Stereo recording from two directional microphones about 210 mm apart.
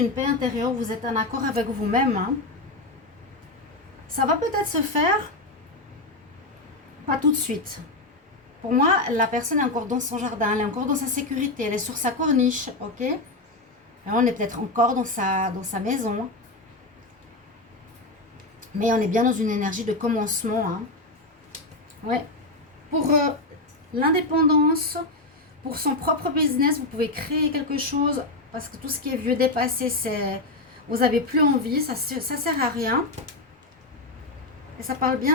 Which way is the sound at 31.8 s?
45° right (ahead or behind).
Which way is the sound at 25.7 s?
45° right (ahead or behind).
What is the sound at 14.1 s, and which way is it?
A woman's voice, 40° right (ahead or behind).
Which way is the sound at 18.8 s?
40° right (ahead or behind).